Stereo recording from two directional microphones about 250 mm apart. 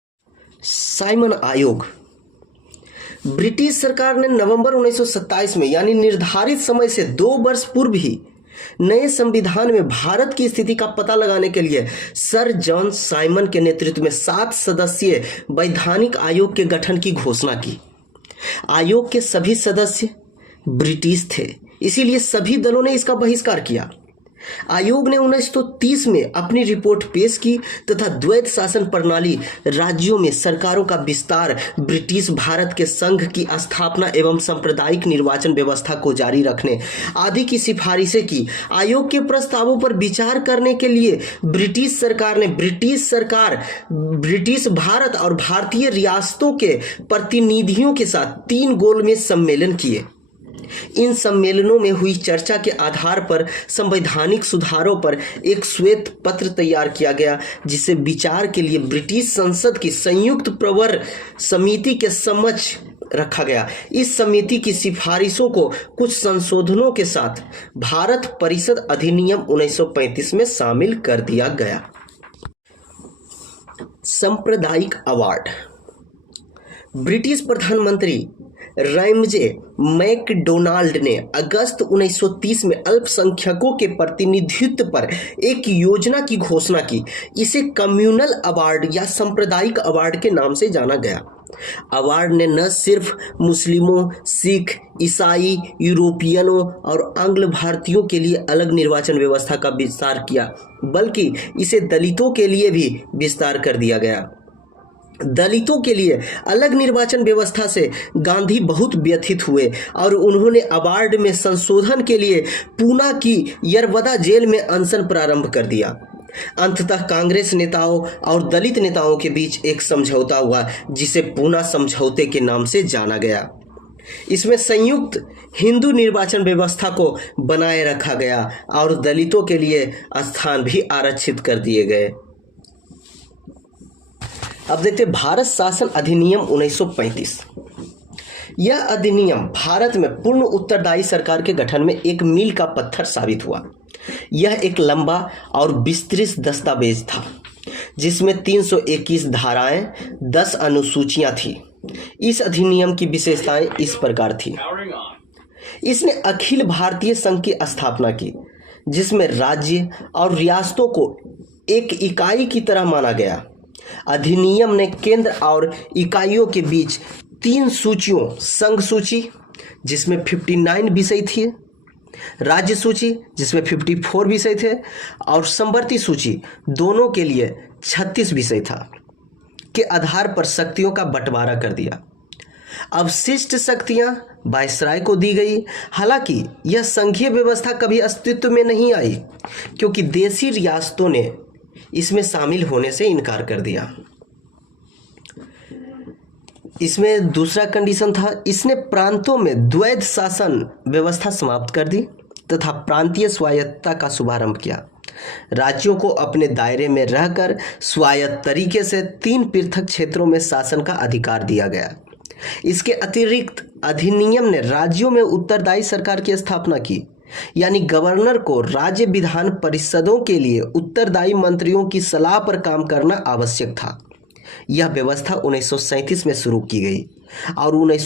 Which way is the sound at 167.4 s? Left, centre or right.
Left.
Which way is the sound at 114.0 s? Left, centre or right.
Left.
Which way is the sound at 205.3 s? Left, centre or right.
Left.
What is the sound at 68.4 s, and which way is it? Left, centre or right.
Speech, left.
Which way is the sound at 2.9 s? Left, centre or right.
Left.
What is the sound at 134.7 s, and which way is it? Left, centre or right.
Speech, left.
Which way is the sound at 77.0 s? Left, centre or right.
Left.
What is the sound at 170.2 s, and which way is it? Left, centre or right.
Speech, left.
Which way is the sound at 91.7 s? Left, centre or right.
Left.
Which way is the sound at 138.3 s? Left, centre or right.
Left.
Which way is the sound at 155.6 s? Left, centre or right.
Left.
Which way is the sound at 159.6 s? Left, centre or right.
Left.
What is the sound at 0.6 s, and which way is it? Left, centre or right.
Speech, left.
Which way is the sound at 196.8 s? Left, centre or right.
Left.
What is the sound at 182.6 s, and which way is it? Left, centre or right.
Speech, left.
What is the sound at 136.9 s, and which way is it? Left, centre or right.
Speech, left.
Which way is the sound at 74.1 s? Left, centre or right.
Left.